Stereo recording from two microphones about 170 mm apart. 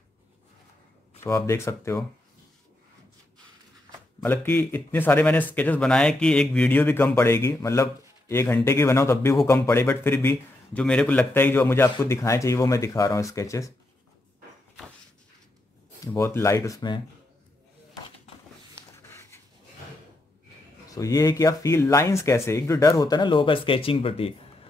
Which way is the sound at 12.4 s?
15° left (ahead or behind).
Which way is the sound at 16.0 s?
15° left (ahead or behind).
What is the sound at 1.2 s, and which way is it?
Speech, 15° left (ahead or behind).